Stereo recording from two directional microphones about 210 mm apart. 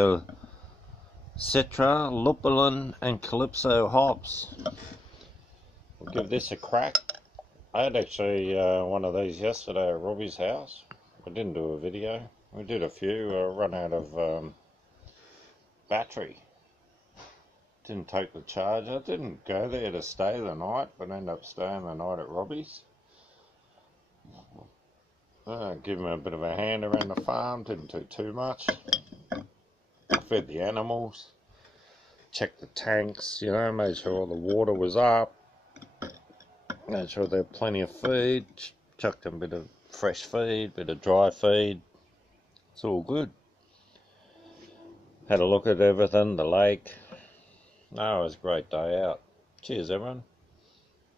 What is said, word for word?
Citra, Lupulin and Calypso hops. We'll give this a crack. I had actually uh, one of these yesterday at Robbie's house. We didn't do a video. We did a few. Uh, run out of um, battery. Didn't take the charger. Didn't go there to stay the night, but ended up staying the night at Robbie's. Uh, give him a bit of a hand around the farm. Didn't do too much. Fed the animals. Checked the tanks, you know, made sure all the water was up. Made sure they had plenty of feed. Chucked them a bit of fresh feed, bit of dry feed. It's all good. Had a look at everything, the lake. No, it was a great day out. Cheers, everyone.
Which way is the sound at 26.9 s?
20° left (ahead or behind).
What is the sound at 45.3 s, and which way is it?
A man's voice, 10° left (ahead or behind).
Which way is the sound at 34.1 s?
5° left (ahead or behind).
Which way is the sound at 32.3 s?
Centre (ahead or behind).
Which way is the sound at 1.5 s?
10° left (ahead or behind).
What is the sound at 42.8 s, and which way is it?
Speech, 5° left (ahead or behind).